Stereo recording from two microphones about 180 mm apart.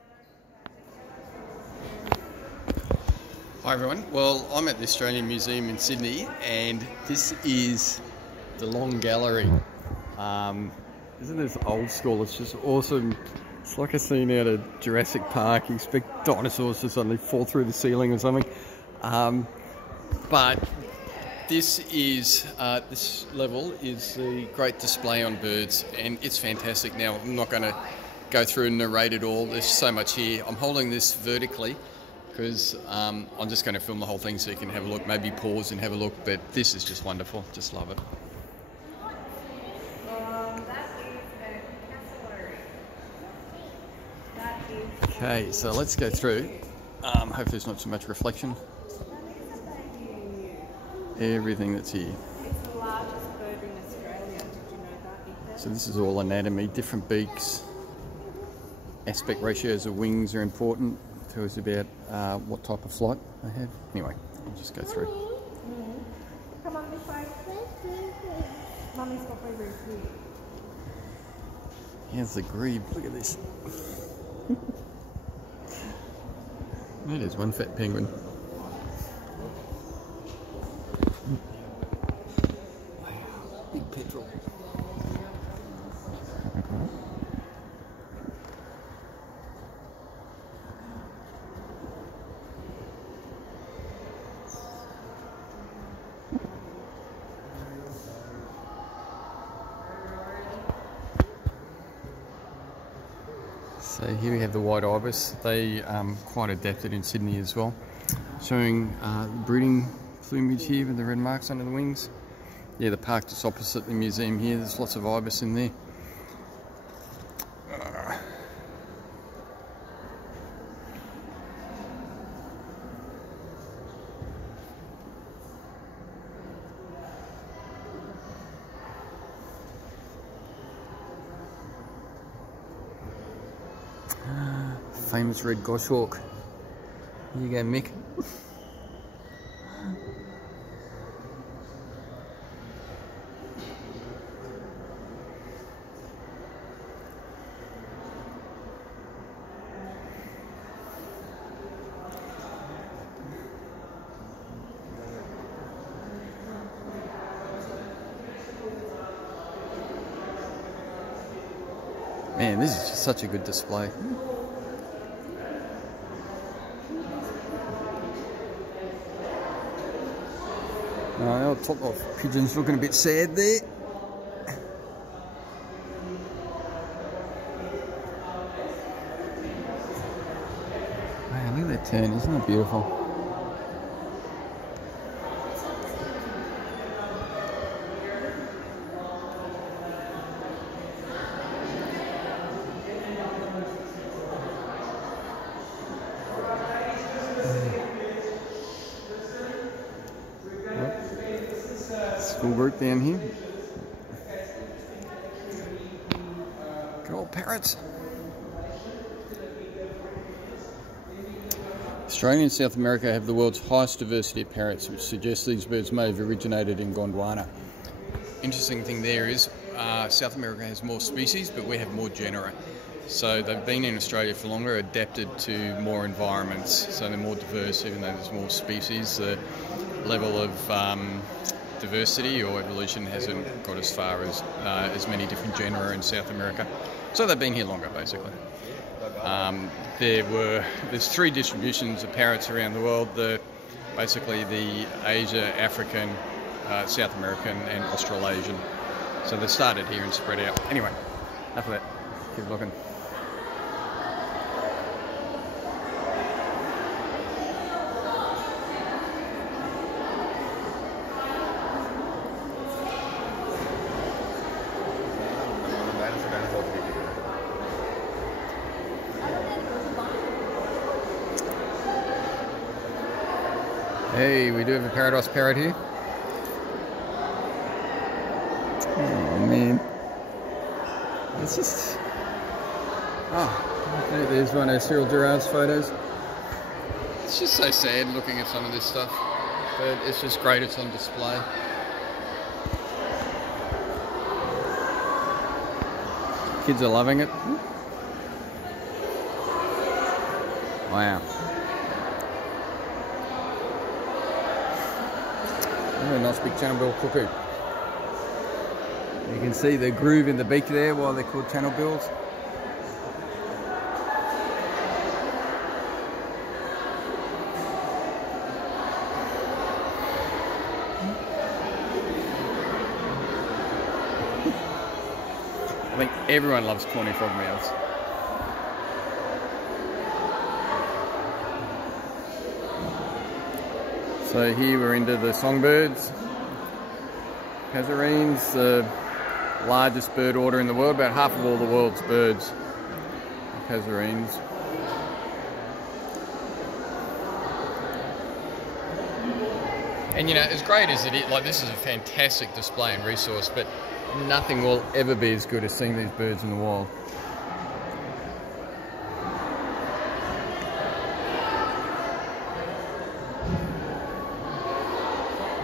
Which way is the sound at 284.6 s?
90° right.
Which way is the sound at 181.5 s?
5° left (ahead or behind).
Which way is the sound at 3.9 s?
5° left (ahead or behind).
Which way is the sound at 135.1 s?
15° right (ahead or behind).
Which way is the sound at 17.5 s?
Centre (ahead or behind).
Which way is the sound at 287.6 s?
Centre (ahead or behind).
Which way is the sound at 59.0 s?
5° right (ahead or behind).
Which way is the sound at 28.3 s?
5° left (ahead or behind).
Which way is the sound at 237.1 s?
Centre (ahead or behind).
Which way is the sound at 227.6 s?
Centre (ahead or behind).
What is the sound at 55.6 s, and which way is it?
Speech, 5° right (ahead or behind).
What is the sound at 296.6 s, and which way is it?
Speech, 25° right (ahead or behind).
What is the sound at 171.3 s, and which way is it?
Speech, 15° right (ahead or behind).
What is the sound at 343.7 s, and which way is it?
Speech, 15° right (ahead or behind).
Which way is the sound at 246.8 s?
5° right (ahead or behind).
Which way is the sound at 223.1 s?
5° left (ahead or behind).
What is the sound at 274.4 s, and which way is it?
Speech, 5° right (ahead or behind).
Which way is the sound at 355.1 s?
15° right (ahead or behind).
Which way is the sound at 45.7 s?
5° left (ahead or behind).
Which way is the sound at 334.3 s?
15° right (ahead or behind).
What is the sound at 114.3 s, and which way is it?
Speech, centre (ahead or behind).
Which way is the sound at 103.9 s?
Centre (ahead or behind).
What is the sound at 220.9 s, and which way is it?
Speech, 5° left (ahead or behind).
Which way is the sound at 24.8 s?
5° left (ahead or behind).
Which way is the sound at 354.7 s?
5° left (ahead or behind).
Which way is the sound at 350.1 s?
5° right (ahead or behind).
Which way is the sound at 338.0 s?
15° right (ahead or behind).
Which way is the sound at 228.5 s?
Centre (ahead or behind).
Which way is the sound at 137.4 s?
5° right (ahead or behind).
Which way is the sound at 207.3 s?
5° right (ahead or behind).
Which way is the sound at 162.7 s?
30° right (ahead or behind).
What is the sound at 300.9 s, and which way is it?
Speech, 25° right (ahead or behind).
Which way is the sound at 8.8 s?
40° left (ahead or behind).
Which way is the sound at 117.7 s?
5° right (ahead or behind).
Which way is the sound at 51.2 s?
Centre (ahead or behind).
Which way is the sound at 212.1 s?
30° right (ahead or behind).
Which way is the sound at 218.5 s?
10° left (ahead or behind).